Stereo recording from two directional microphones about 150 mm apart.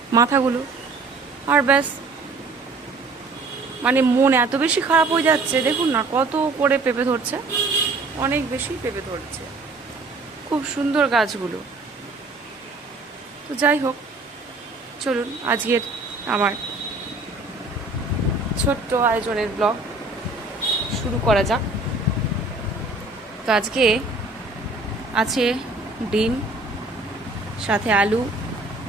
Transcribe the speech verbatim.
মাথাগুলো, আর ব্যাস মানে মন এত বেশি খারাপ হয়ে যাচ্ছে। দেখুন না কত করে পেঁপে ধরছে, অনেক বেশি পেঁপে ধরছে, খুব সুন্দর গাছগুলো। তো যাই হোক, চলুন আজকের আমার ছোট্ট আয়োজনের ব্লগ শুরু করা যাক। তো আজকে আছে ডিম, সাথে আলু,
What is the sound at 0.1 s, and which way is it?
A woman's voice, 20° right (ahead or behind).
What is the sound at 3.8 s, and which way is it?
A woman's voice, 15° right (ahead or behind).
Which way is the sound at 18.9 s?
15° right (ahead or behind).